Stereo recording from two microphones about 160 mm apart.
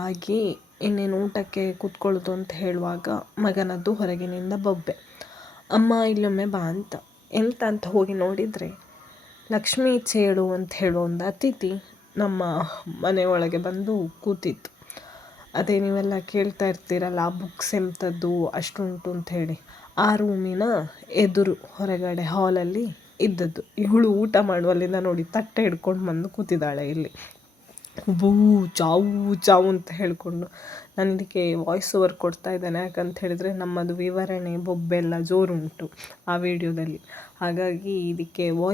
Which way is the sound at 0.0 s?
20° left (ahead or behind).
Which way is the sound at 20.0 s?
20° left (ahead or behind).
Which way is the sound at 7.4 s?
5° left (ahead or behind).